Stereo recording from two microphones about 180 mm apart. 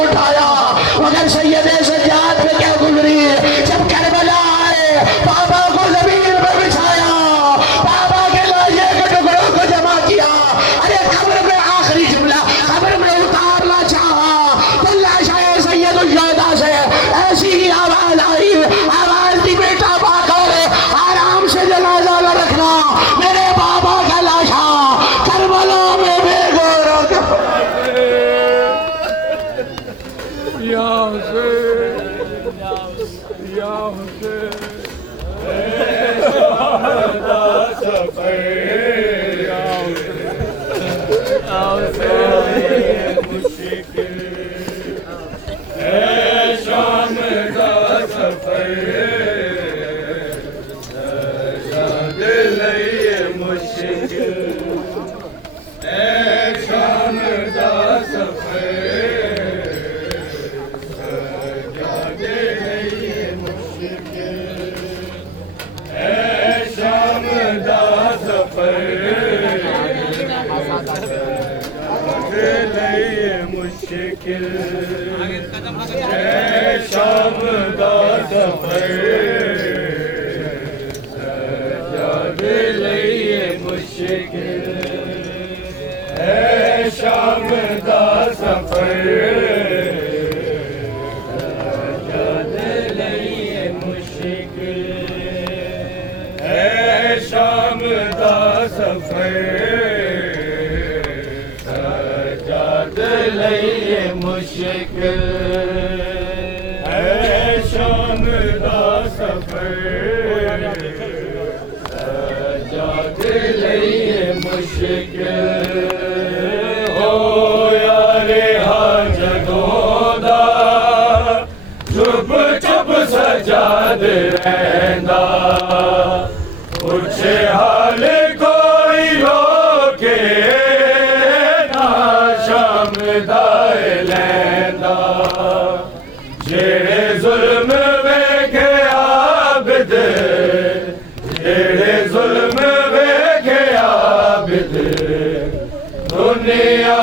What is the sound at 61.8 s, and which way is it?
Chant, 75° left (ahead or behind).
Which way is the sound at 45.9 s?
45° left (ahead or behind).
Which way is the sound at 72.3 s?
70° left (ahead or behind).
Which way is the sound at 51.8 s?
75° left (ahead or behind).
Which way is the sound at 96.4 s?
60° left (ahead or behind).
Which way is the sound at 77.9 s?
75° left (ahead or behind).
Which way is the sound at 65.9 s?
55° left (ahead or behind).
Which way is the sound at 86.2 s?
55° left (ahead or behind).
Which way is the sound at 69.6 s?
50° left (ahead or behind).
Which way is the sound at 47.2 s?
65° left (ahead or behind).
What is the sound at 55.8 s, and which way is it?
Chant, 80° left.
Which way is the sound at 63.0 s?
65° left (ahead or behind).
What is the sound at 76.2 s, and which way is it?
Mantra, 75° left (ahead or behind).